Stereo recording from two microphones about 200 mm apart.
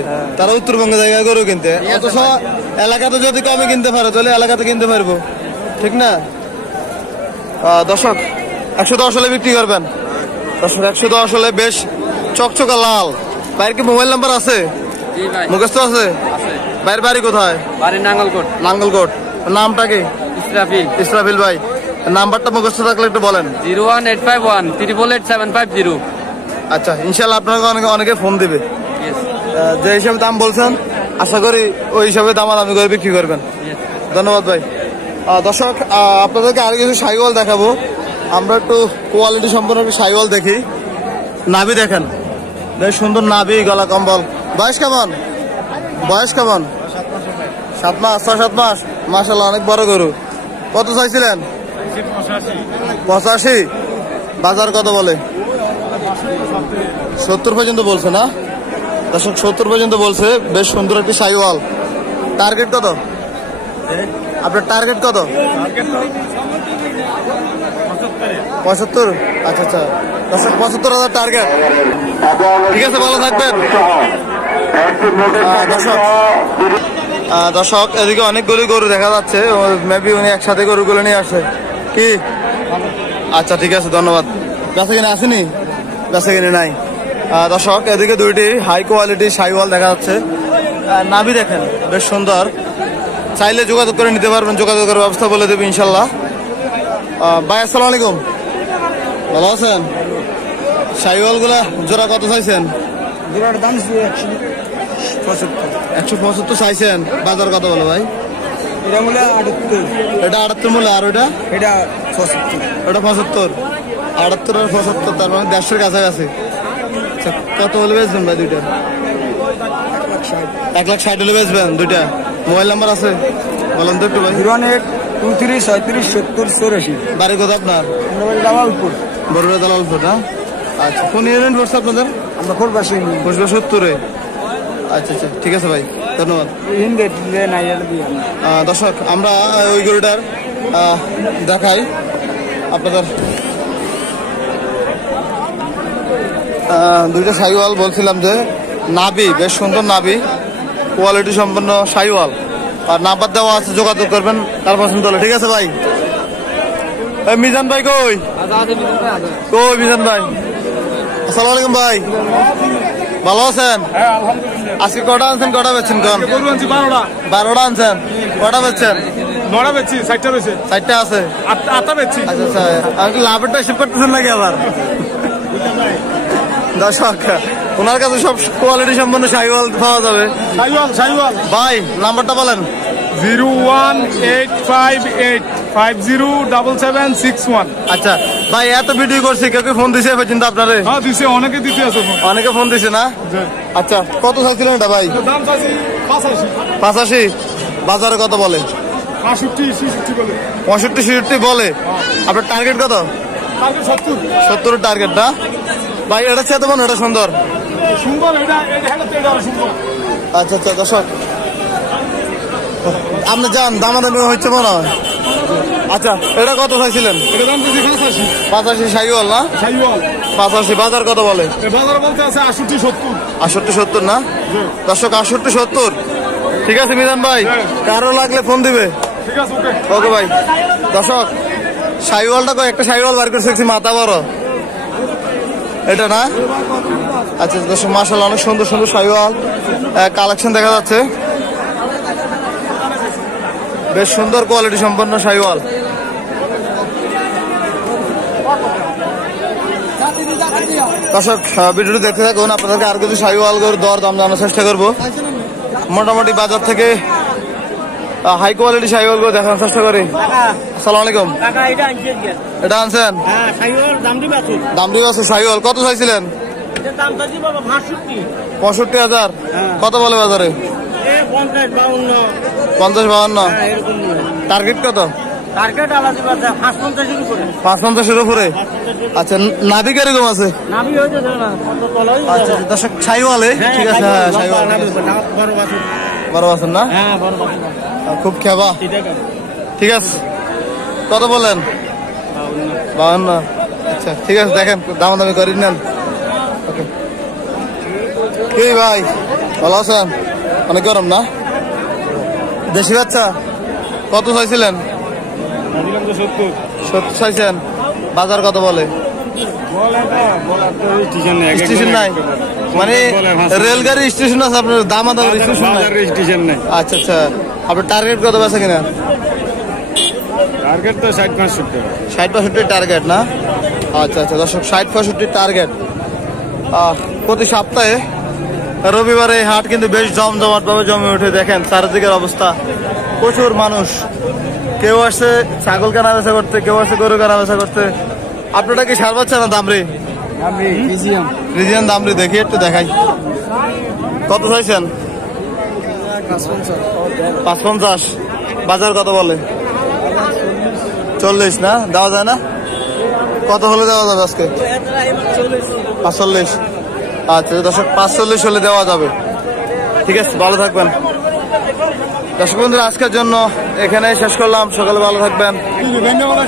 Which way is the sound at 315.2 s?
45° right (ahead or behind).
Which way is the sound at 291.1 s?
5° left (ahead or behind).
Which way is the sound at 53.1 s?
15° right (ahead or behind).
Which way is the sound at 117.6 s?
45° left (ahead or behind).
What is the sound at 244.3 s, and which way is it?
Speech, centre (ahead or behind).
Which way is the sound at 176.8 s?
15° right (ahead or behind).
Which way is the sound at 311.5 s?
Centre (ahead or behind).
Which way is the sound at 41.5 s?
Centre (ahead or behind).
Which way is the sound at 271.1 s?
50° right (ahead or behind).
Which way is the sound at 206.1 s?
10° right (ahead or behind).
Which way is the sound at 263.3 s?
40° right (ahead or behind).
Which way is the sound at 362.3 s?
10° right (ahead or behind).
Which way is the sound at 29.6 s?
10° right (ahead or behind).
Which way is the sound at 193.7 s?
10° left (ahead or behind).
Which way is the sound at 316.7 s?
Centre (ahead or behind).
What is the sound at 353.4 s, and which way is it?
A man's voice, 15° right (ahead or behind).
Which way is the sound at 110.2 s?
30° left (ahead or behind).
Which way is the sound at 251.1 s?
10° right (ahead or behind).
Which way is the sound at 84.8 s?
25° right (ahead or behind).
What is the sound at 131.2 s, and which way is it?
Speech, 50° left (ahead or behind).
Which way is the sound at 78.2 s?
5° left (ahead or behind).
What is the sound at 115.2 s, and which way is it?
Speech, 40° left (ahead or behind).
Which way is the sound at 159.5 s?
5° right (ahead or behind).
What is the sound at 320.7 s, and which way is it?
Speech, 55° right (ahead or behind).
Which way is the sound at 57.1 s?
20° right (ahead or behind).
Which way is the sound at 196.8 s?
5° right (ahead or behind).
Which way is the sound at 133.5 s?
50° left (ahead or behind).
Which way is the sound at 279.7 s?
10° right (ahead or behind).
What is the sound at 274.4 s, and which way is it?
Speech, 5° right (ahead or behind).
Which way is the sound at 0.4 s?
45° left (ahead or behind).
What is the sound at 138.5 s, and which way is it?
Speech, 45° left (ahead or behind).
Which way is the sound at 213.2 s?
20° right (ahead or behind).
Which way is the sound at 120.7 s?
35° left (ahead or behind).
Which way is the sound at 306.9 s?
5° left (ahead or behind).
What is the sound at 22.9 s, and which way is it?
A man's voice, centre (ahead or behind).